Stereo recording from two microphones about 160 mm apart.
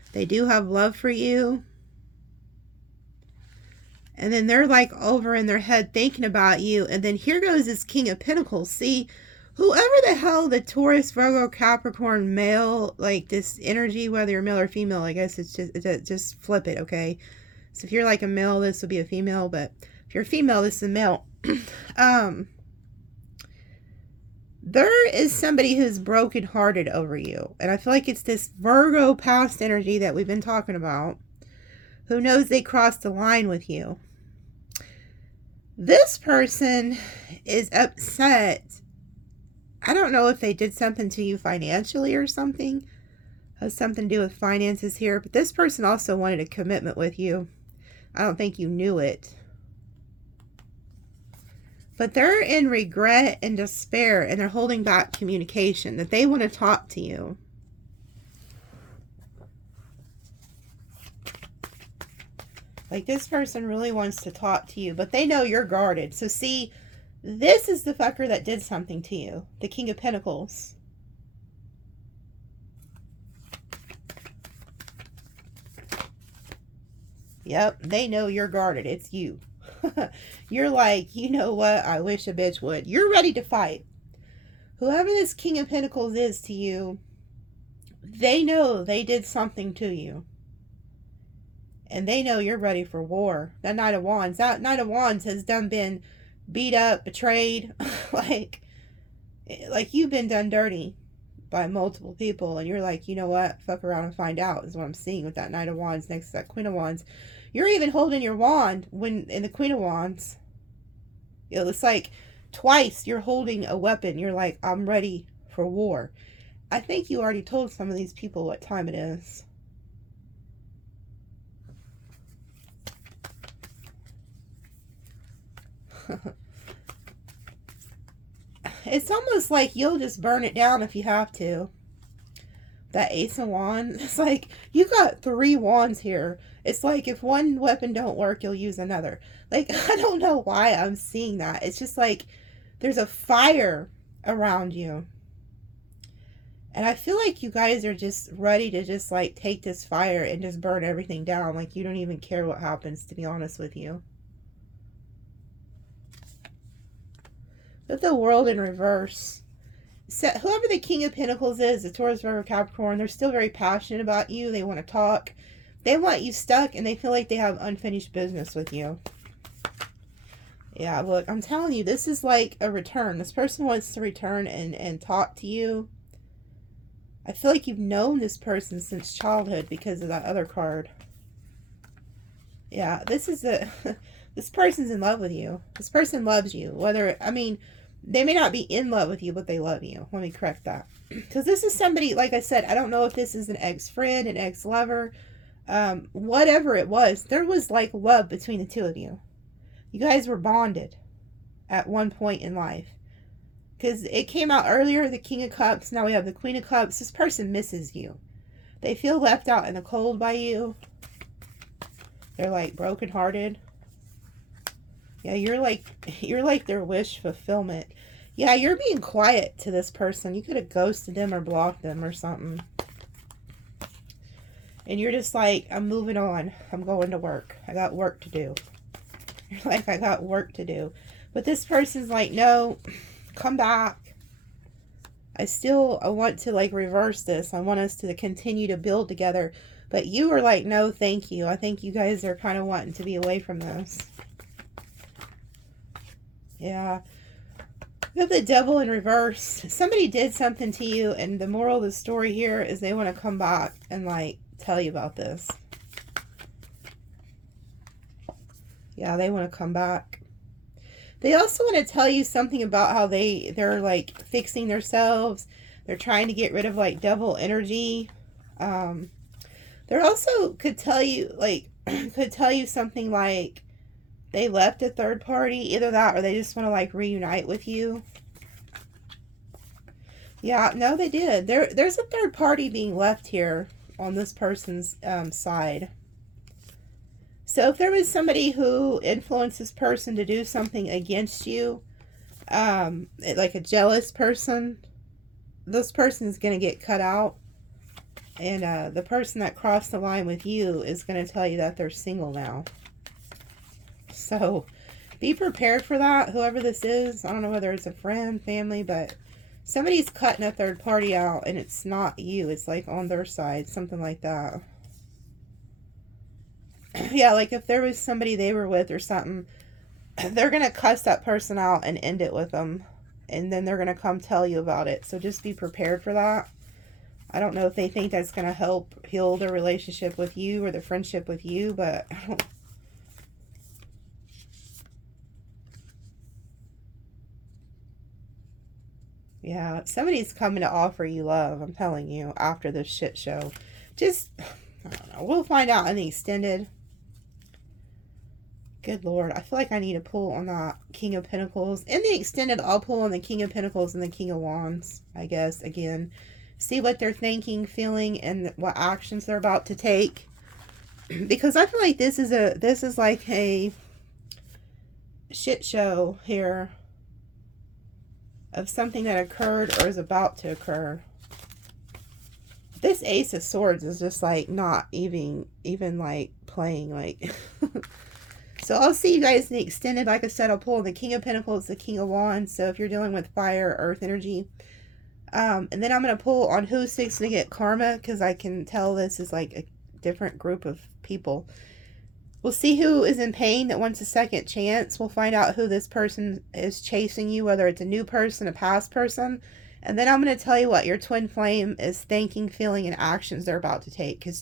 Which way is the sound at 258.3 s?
50° right (ahead or behind).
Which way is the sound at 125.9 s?
35° right (ahead or behind).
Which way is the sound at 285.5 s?
40° right (ahead or behind).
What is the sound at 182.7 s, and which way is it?
Speech, 40° right (ahead or behind).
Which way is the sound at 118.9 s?
40° right (ahead or behind).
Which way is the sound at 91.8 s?
35° right (ahead or behind).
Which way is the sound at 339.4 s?
40° right (ahead or behind).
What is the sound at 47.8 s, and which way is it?
Speech, 55° right (ahead or behind).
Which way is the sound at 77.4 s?
45° right (ahead or behind).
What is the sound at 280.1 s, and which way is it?
A woman's voice, 40° right (ahead or behind).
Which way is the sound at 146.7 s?
35° right (ahead or behind).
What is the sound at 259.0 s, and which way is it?
A woman's voice, 35° right (ahead or behind).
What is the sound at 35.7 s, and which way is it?
A woman's voice, 60° right (ahead or behind).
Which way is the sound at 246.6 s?
40° right (ahead or behind).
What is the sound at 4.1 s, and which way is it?
Speech, 55° right (ahead or behind).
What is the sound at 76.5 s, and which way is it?
Shuffling cards, 60° right (ahead or behind).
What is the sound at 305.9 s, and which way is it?
Speech, 40° right (ahead or behind).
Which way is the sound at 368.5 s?
40° right (ahead or behind).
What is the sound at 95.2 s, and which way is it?
Speech, 40° right (ahead or behind).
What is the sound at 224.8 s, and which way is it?
Speech, 40° right (ahead or behind).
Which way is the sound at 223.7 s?
45° right (ahead or behind).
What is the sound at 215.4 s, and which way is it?
Speech, 40° right (ahead or behind).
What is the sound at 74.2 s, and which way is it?
Typewriter, 55° right (ahead or behind).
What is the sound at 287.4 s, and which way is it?
Speech, 40° right (ahead or behind).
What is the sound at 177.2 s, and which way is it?
Speech, 35° right (ahead or behind).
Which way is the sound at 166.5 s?
40° right (ahead or behind).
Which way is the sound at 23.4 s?
60° right (ahead or behind).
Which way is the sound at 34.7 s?
55° right (ahead or behind).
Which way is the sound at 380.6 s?
50° right (ahead or behind).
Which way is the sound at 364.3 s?
40° right (ahead or behind).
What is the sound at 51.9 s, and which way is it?
A woman's voice, 60° right (ahead or behind).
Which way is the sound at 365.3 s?
40° right (ahead or behind).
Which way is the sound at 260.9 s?
35° right (ahead or behind).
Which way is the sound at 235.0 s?
35° right (ahead or behind).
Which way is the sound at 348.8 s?
40° right (ahead or behind).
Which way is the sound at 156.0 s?
55° right (ahead or behind).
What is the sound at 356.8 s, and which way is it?
Speech, 45° right (ahead or behind).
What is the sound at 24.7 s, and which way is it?
A woman's voice, 60° right (ahead or behind).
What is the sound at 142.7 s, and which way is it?
A woman's voice, 40° right (ahead or behind).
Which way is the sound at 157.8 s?
35° right (ahead or behind).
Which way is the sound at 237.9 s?
35° right (ahead or behind).